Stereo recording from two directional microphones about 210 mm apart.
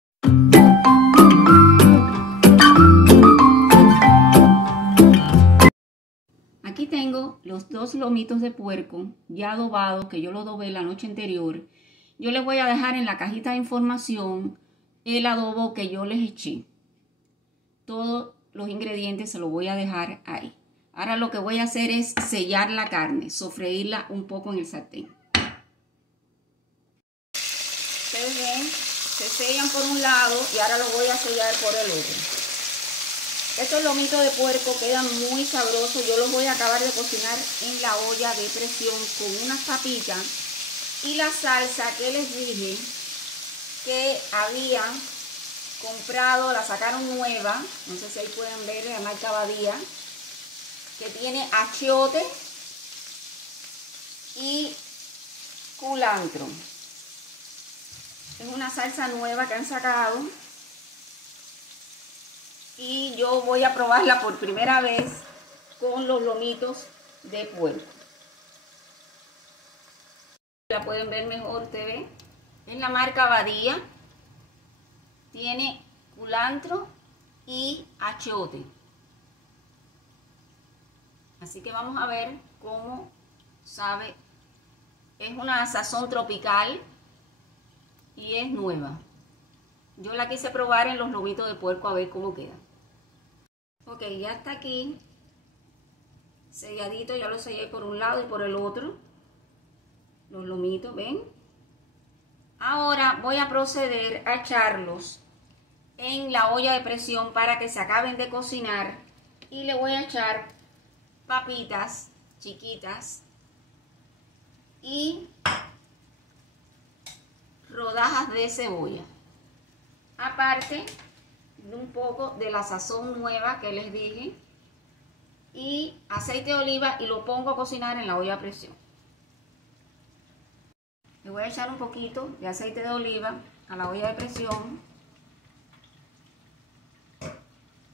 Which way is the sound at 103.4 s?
10° left (ahead or behind).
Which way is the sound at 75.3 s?
15° left (ahead or behind).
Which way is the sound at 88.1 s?
15° left (ahead or behind).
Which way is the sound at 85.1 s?
15° left (ahead or behind).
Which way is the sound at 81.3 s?
15° left (ahead or behind).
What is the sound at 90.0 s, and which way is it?
A woman's voice, 15° left (ahead or behind).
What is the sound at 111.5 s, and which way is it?
A woman's voice, 15° left (ahead or behind).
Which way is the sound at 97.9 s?
10° left (ahead or behind).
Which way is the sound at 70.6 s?
15° left (ahead or behind).